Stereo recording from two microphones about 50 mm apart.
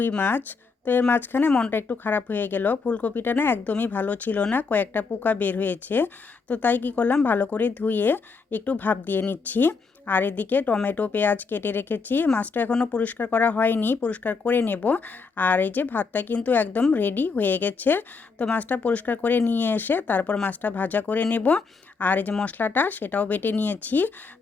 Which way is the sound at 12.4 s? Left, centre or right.
Left.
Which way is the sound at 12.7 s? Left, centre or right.
Left.